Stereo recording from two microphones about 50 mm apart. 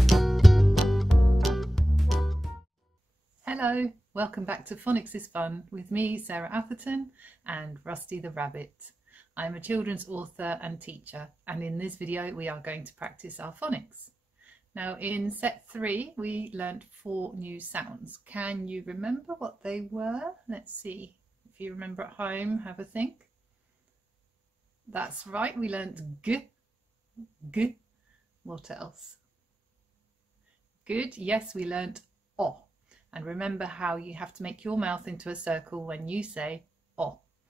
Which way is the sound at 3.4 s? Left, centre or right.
Right.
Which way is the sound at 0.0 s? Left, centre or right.
Centre.